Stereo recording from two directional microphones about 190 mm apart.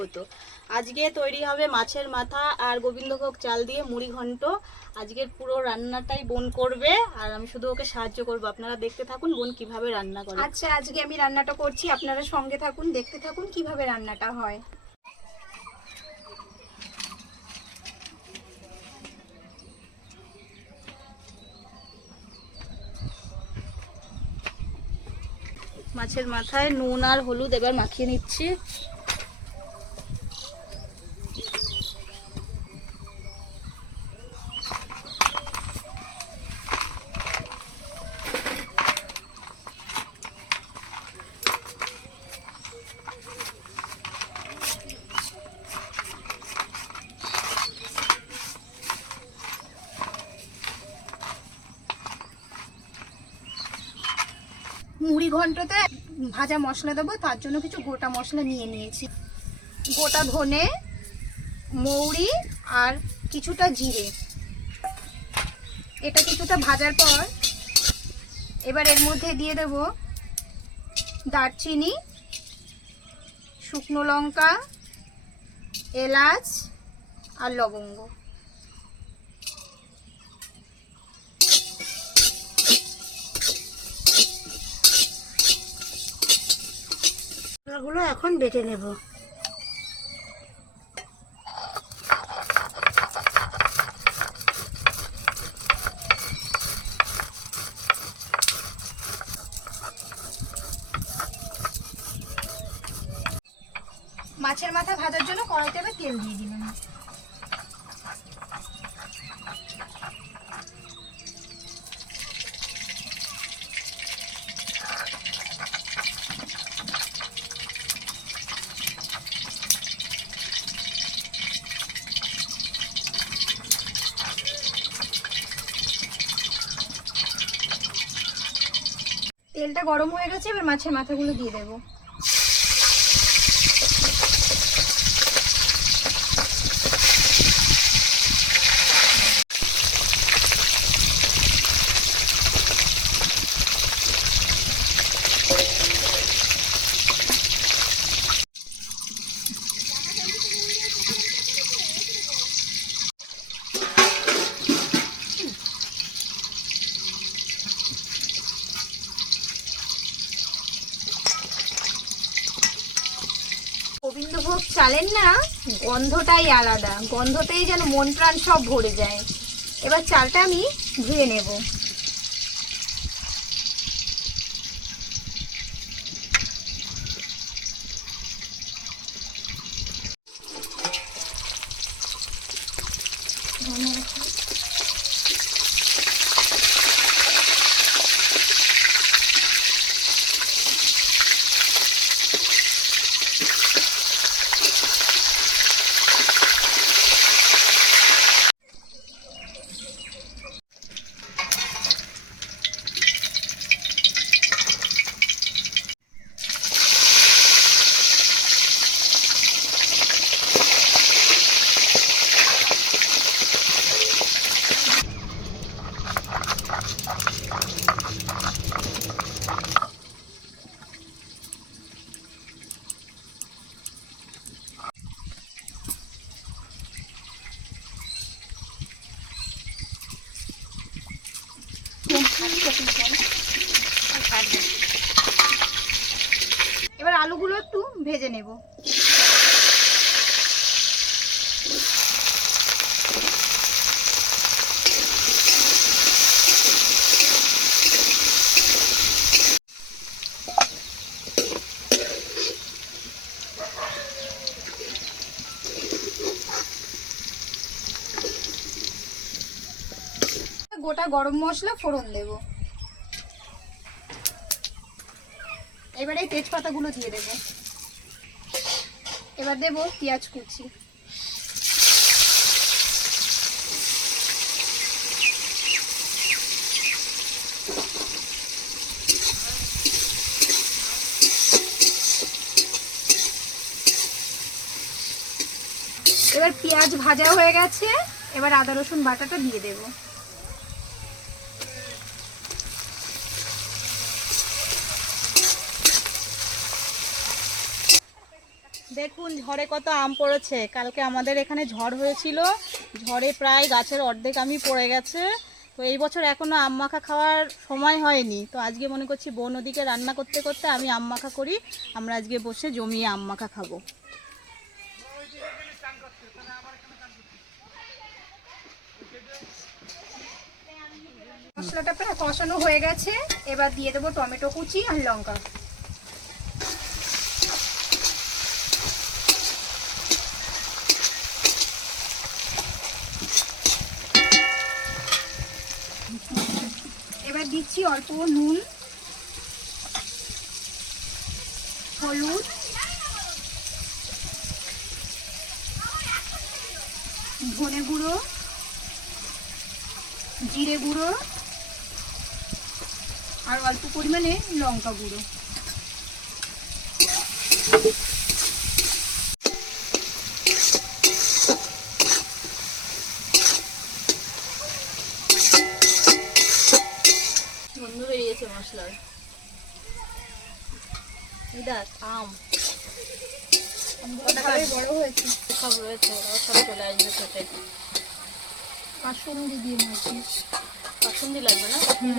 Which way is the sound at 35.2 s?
30° left (ahead or behind).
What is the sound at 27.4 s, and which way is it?
Speech, 35° left (ahead or behind).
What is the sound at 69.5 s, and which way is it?
Speech, 10° left (ahead or behind).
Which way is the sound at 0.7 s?
10° left (ahead or behind).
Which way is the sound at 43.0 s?
30° left (ahead or behind).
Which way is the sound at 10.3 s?
25° left (ahead or behind).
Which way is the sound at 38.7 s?
30° left (ahead or behind).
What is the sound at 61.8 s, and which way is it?
Speech, centre (ahead or behind).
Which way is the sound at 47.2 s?
30° left (ahead or behind).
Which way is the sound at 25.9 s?
10° left (ahead or behind).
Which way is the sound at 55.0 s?
Centre (ahead or behind).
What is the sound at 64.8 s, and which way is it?
Music, 5° right (ahead or behind).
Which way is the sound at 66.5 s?
Centre (ahead or behind).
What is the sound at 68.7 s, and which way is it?
Speech, 5° left (ahead or behind).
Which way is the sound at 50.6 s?
30° left (ahead or behind).